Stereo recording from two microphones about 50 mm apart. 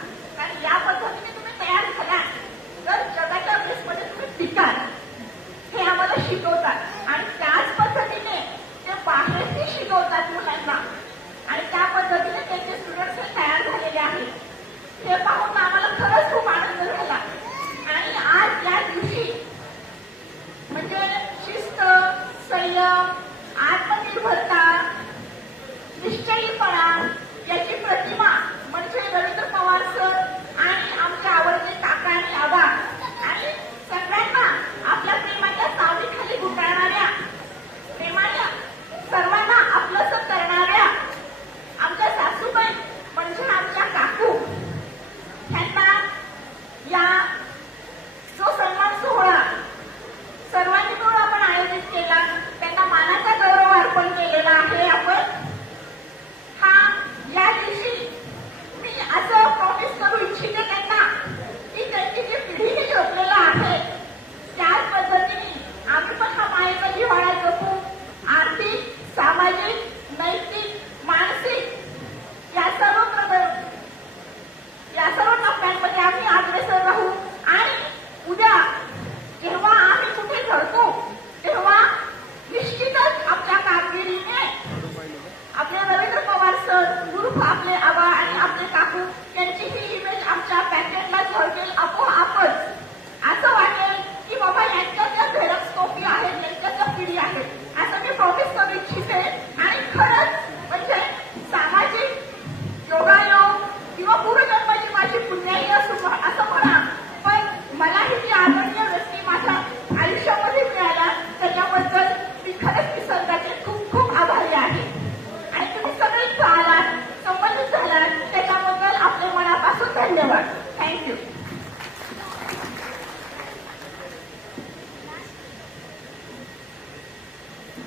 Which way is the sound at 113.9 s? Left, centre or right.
Right.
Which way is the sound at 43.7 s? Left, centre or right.
Right.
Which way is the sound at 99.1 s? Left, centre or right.
Right.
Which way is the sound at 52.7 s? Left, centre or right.
Right.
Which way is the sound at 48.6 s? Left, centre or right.
Right.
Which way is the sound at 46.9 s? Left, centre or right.
Right.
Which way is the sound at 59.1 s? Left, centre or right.
Right.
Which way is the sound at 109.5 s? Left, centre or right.
Right.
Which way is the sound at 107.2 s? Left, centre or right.
Right.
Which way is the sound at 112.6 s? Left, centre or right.
Right.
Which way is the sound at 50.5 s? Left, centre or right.
Right.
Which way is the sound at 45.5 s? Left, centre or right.
Right.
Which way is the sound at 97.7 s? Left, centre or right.
Right.